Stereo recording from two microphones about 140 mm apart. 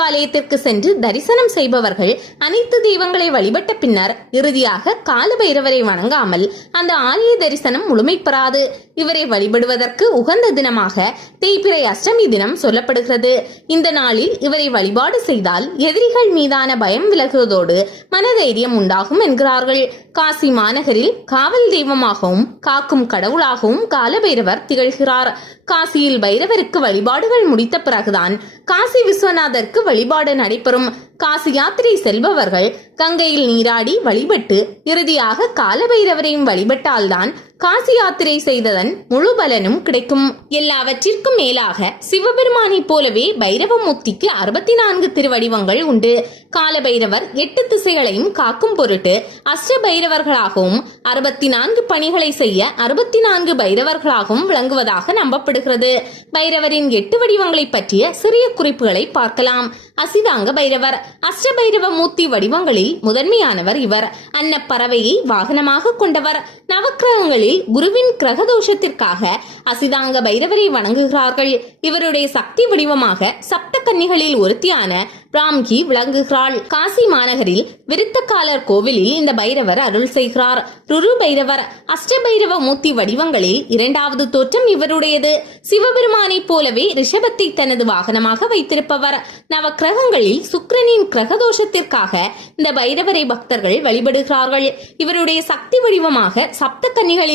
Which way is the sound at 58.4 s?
35° left (ahead or behind).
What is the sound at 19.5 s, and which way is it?
A woman's voice, 35° left (ahead or behind).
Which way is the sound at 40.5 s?
45° left (ahead or behind).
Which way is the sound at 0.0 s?
30° left (ahead or behind).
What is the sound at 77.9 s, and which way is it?
A woman's voice, 40° left (ahead or behind).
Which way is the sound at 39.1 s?
25° left (ahead or behind).